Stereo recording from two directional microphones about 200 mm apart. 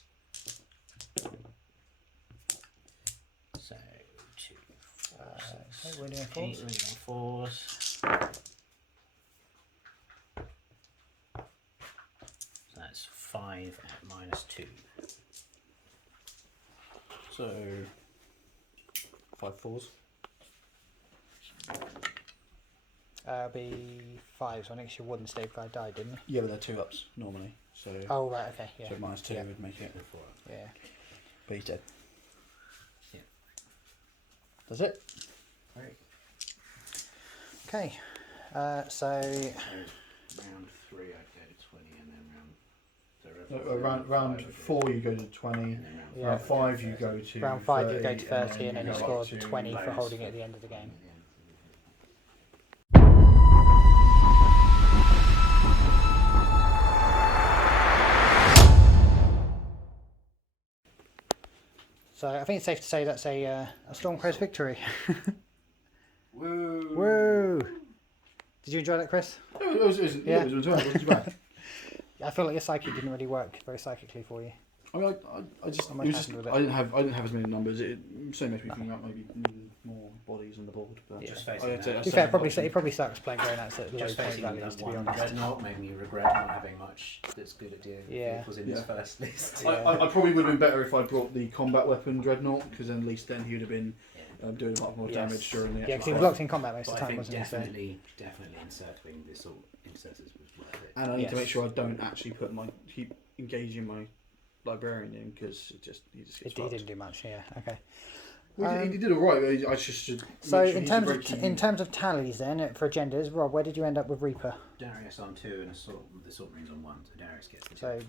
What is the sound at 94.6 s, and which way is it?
Speech, 55° left (ahead or behind).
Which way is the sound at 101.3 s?
45° left (ahead or behind).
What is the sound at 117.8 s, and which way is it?
Speech, 10° left (ahead or behind).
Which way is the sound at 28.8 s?
45° left (ahead or behind).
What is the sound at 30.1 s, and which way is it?
Speech, 75° right (ahead or behind).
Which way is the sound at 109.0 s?
55° left (ahead or behind).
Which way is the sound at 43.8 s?
40° left (ahead or behind).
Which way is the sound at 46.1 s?
10° left (ahead or behind).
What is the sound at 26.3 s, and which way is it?
Speech, 35° left (ahead or behind).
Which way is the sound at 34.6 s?
35° left (ahead or behind).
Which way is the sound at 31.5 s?
40° left (ahead or behind).